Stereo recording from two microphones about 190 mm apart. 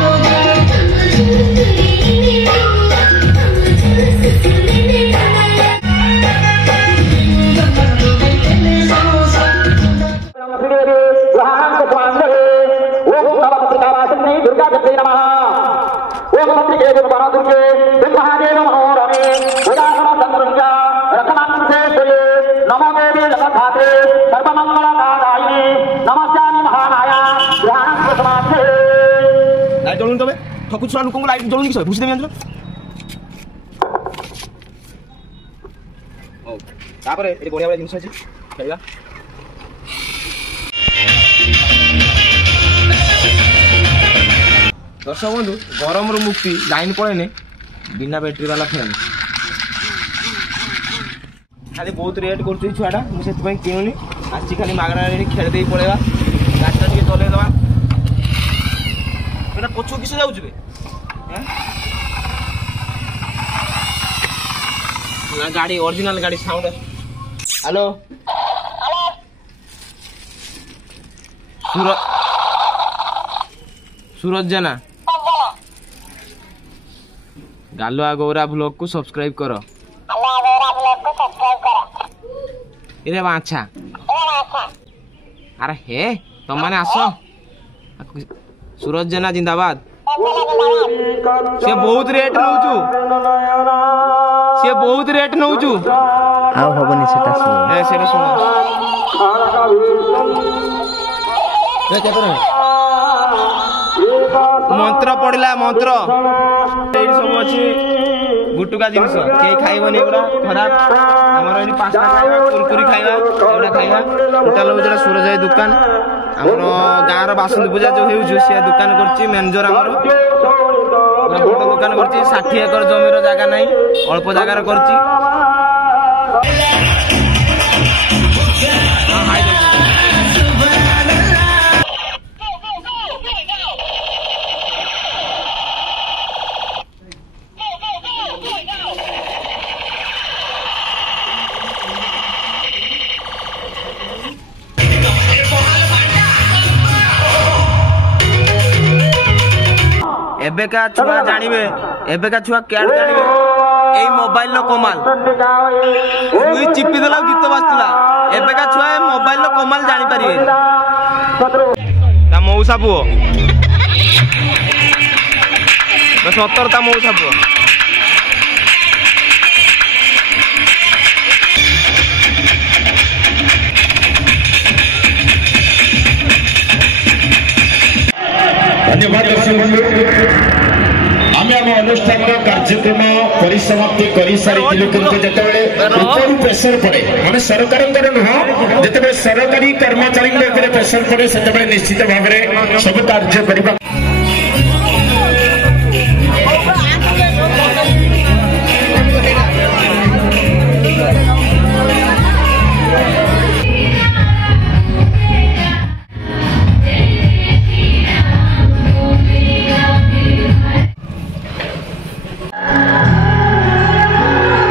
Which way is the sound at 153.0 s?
10° left (ahead or behind).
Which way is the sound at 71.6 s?
Centre (ahead or behind).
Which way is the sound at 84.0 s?
10° left (ahead or behind).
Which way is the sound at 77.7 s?
Centre (ahead or behind).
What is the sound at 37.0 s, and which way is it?
Speech, 5° left (ahead or behind).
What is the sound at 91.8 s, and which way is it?
Speech, centre (ahead or behind).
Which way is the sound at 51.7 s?
10° left (ahead or behind).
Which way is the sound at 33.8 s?
25° left (ahead or behind).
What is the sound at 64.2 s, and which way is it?
Helicopter, 5° left (ahead or behind).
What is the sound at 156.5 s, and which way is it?
A man's voice, 15° left (ahead or behind).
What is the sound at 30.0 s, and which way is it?
Vehicle, 30° left (ahead or behind).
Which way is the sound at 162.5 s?
15° left (ahead or behind).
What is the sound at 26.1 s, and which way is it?
Music, 10° left (ahead or behind).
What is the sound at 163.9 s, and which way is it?
Music, 15° right (ahead or behind).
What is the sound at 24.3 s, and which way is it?
Music, 10° left (ahead or behind).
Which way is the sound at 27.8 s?
10° left (ahead or behind).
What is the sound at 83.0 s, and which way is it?
Speech, 5° right (ahead or behind).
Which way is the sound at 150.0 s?
Centre (ahead or behind).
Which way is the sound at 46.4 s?
10° left (ahead or behind).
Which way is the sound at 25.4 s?
30° left (ahead or behind).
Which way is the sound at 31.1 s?
25° left (ahead or behind).